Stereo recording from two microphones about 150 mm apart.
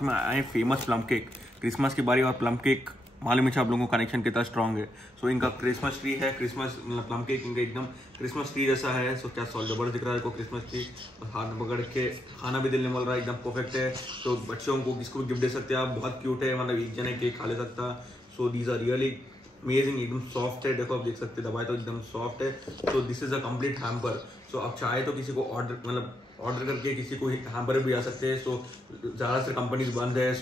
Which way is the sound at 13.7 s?
35° right (ahead or behind).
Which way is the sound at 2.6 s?
Centre (ahead or behind).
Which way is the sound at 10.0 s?
Centre (ahead or behind).